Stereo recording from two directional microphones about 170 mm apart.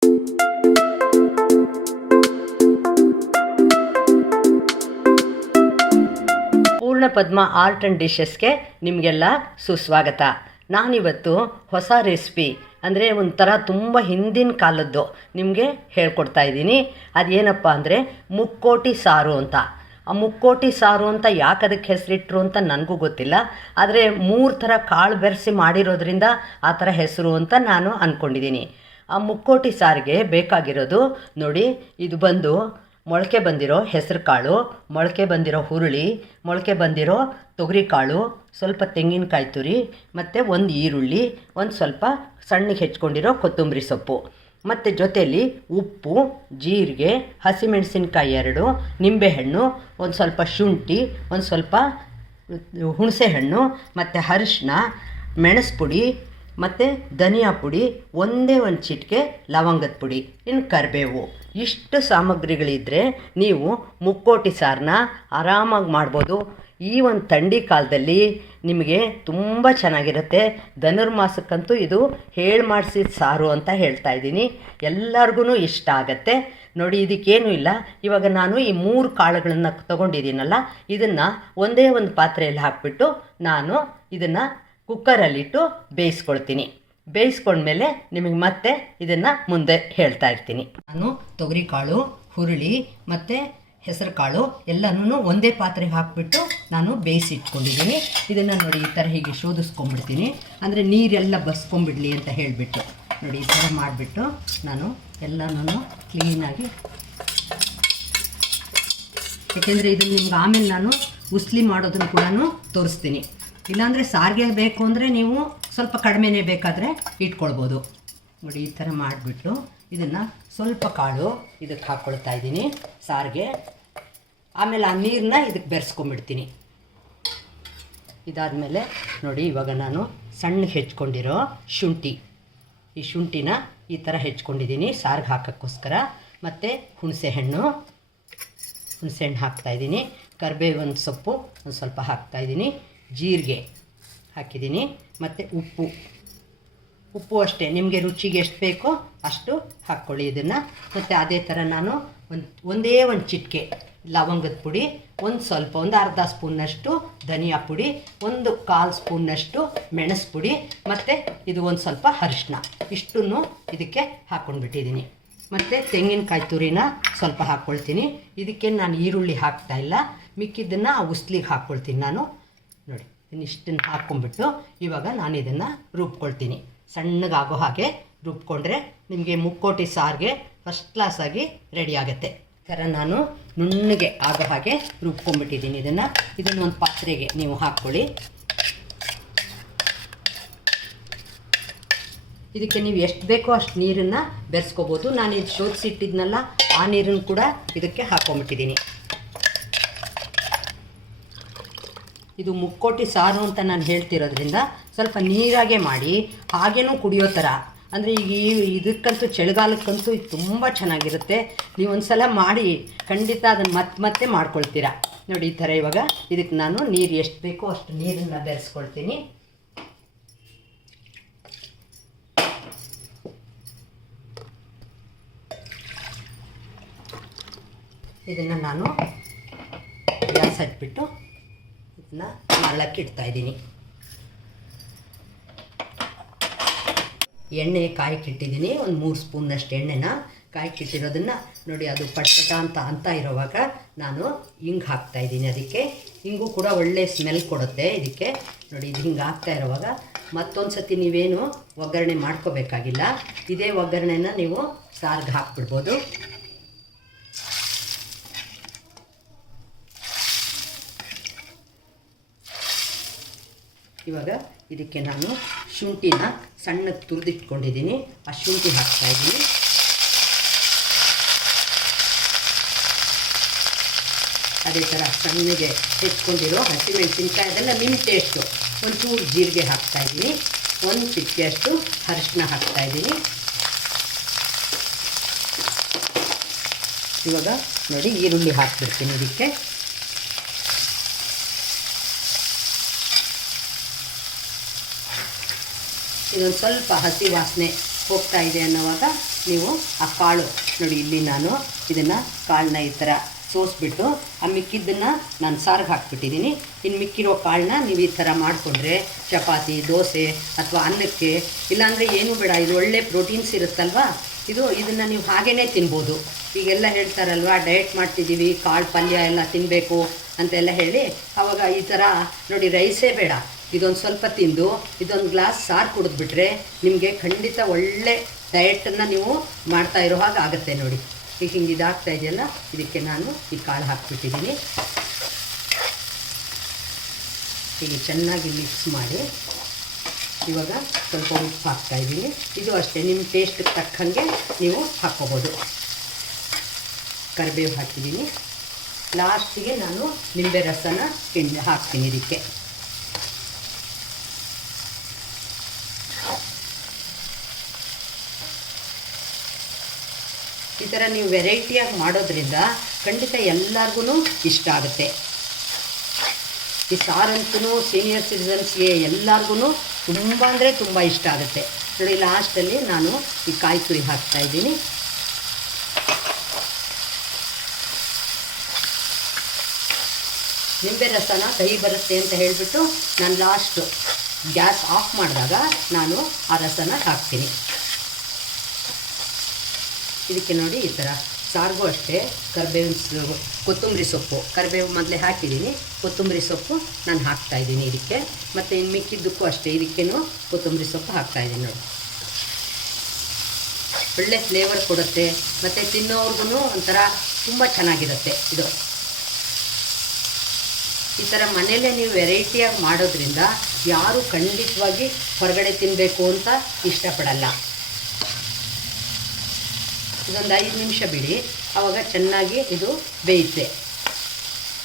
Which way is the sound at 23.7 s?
5° left (ahead or behind).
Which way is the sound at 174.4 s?
35° right (ahead or behind).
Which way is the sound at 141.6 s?
40° right (ahead or behind).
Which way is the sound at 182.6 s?
50° right (ahead or behind).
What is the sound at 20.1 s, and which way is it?
A woman's voice, 10° left (ahead or behind).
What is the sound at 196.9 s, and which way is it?
Speech, 45° right (ahead or behind).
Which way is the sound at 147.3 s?
40° right (ahead or behind).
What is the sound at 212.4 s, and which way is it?
Speech, 25° right (ahead or behind).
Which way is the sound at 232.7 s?
55° right (ahead or behind).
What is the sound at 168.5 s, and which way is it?
Speech, 35° right (ahead or behind).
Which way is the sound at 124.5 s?
35° right (ahead or behind).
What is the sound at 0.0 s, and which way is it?
Music, centre (ahead or behind).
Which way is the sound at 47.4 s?
Centre (ahead or behind).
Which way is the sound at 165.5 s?
60° right (ahead or behind).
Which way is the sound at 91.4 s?
45° right (ahead or behind).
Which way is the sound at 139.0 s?
40° right (ahead or behind).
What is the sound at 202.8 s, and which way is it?
Speech, 35° right (ahead or behind).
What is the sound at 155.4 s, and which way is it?
Speech, 40° right (ahead or behind).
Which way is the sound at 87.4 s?
5° left (ahead or behind).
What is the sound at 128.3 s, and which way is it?
Speech, 30° right (ahead or behind).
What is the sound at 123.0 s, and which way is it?
Speech, 30° right (ahead or behind).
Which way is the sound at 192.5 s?
25° right (ahead or behind).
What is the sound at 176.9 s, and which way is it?
Speech, 40° right (ahead or behind).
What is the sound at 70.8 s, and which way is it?
A woman's voice, 10° left (ahead or behind).